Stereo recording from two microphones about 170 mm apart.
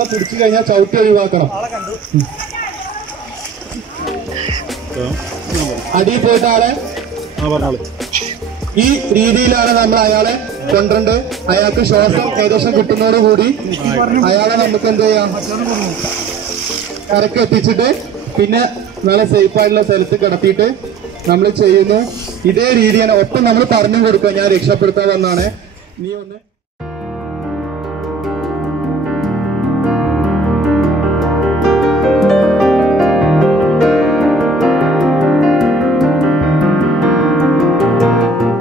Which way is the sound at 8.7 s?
60° right (ahead or behind).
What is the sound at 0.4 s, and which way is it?
A man's voice, 55° right (ahead or behind).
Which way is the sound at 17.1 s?
90° right.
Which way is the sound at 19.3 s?
65° right (ahead or behind).